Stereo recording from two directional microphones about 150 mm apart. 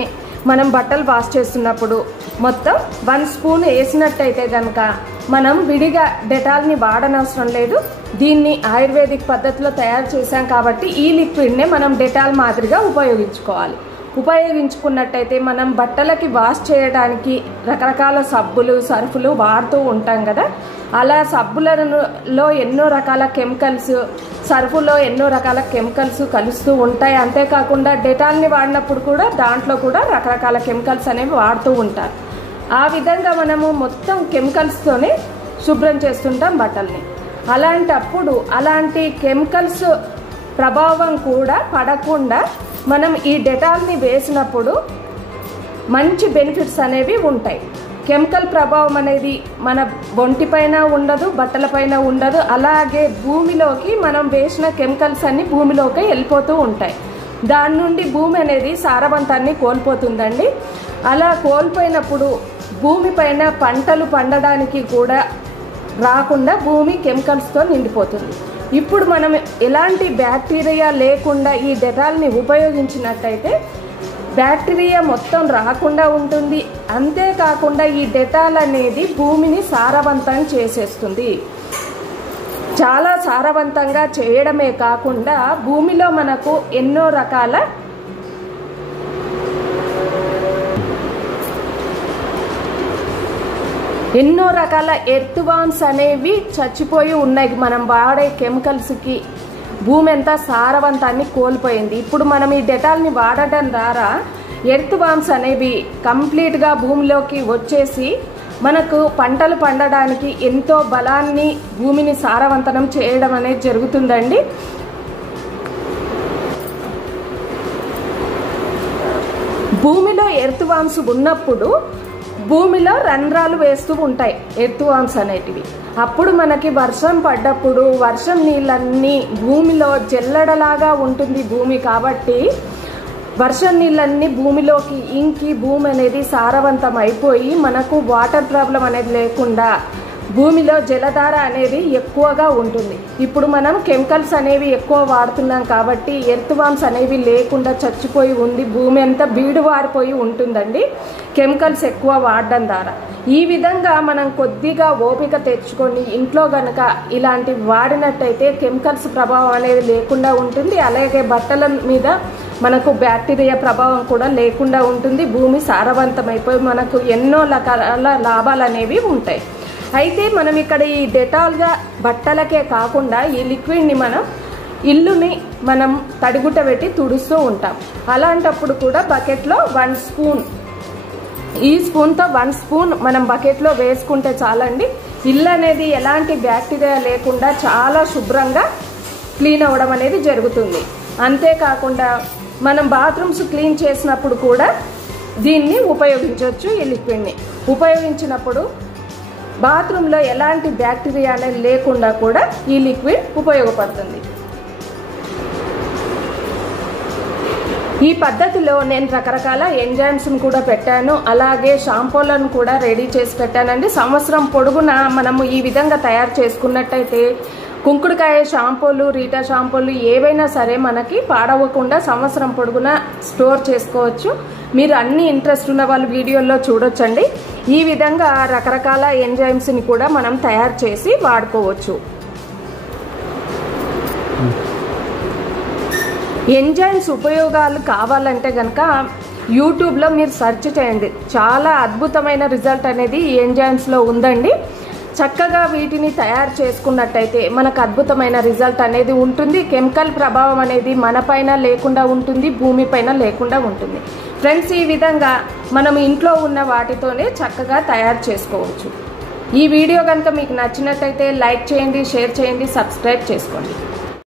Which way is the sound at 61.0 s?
25° right (ahead or behind).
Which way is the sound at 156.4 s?
20° right (ahead or behind).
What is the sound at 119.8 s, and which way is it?
A woman's voice, 20° right (ahead or behind).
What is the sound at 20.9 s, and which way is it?
A woman's voice, 15° right (ahead or behind).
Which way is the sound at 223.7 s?
10° right (ahead or behind).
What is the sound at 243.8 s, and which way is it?
A woman's voice, 15° right (ahead or behind).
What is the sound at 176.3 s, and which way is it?
A woman's voice, 15° right (ahead or behind).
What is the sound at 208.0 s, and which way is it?
A woman's voice, 15° right (ahead or behind).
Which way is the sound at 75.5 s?
20° right (ahead or behind).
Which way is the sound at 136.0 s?
20° right (ahead or behind).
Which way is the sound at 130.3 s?
20° right (ahead or behind).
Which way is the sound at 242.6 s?
5° right (ahead or behind).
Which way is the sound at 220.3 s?
25° right (ahead or behind).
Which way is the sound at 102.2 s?
20° right (ahead or behind).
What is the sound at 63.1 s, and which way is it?
A woman's voice, 20° right (ahead or behind).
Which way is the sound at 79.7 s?
25° right (ahead or behind).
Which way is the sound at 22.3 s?
20° right (ahead or behind).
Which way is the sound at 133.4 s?
20° right (ahead or behind).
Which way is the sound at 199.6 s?
20° right (ahead or behind).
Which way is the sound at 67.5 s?
20° right (ahead or behind).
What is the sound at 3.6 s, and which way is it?
A woman's voice, 15° right (ahead or behind).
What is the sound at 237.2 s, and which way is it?
A woman's voice, centre (ahead or behind).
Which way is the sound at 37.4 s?
20° right (ahead or behind).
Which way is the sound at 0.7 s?
20° right (ahead or behind).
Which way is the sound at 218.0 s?
10° right (ahead or behind).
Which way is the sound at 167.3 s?
10° right (ahead or behind).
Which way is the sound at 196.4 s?
25° right (ahead or behind).